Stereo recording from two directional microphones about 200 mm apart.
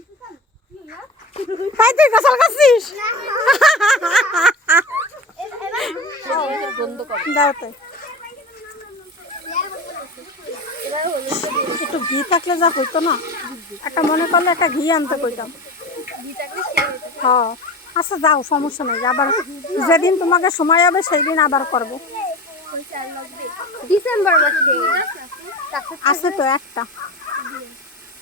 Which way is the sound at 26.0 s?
25° left (ahead or behind).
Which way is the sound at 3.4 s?
Centre (ahead or behind).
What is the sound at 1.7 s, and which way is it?
Speech, 10° right (ahead or behind).